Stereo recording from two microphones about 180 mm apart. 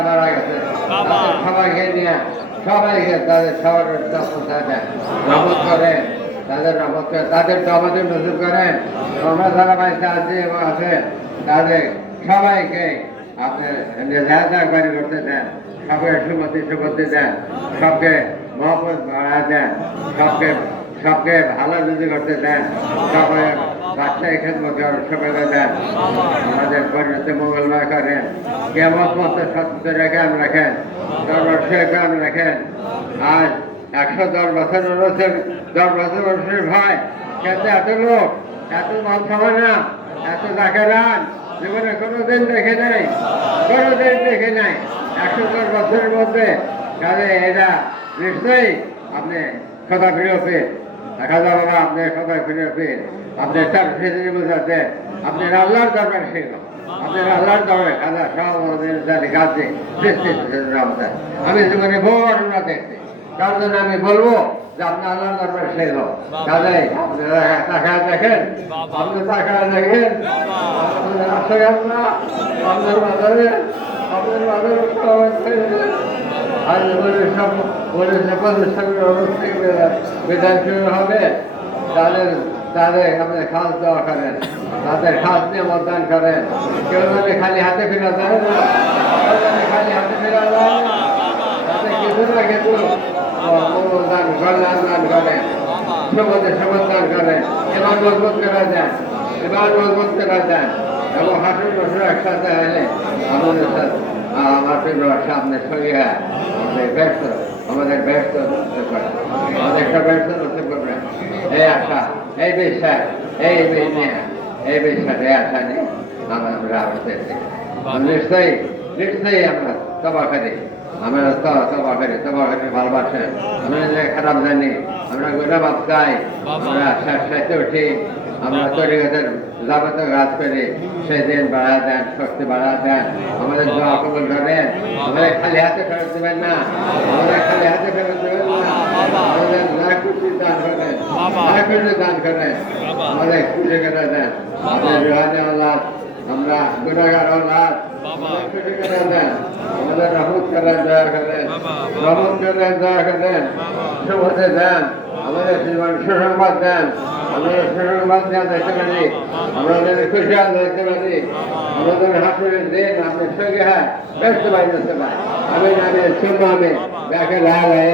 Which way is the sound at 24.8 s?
75° right (ahead or behind).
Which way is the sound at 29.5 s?
90° right.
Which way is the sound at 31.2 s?
75° right (ahead or behind).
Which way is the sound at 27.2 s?
80° right.